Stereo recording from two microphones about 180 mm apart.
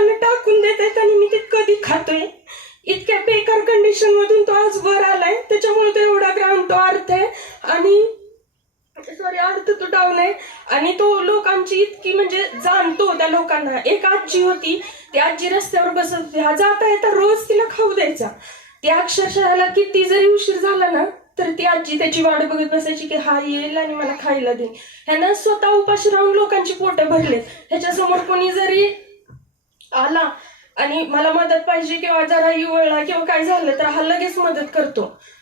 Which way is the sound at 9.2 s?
55° right (ahead or behind).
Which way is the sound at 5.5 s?
55° right (ahead or behind).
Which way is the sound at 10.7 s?
50° right (ahead or behind).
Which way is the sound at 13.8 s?
50° right (ahead or behind).